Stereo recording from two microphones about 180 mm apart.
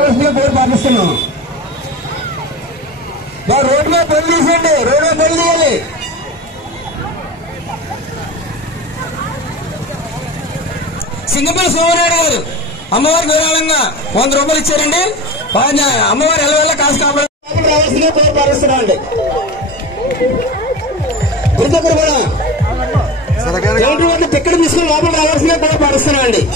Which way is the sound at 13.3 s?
30° left (ahead or behind).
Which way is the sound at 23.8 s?
50° left (ahead or behind).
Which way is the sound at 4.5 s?
60° right (ahead or behind).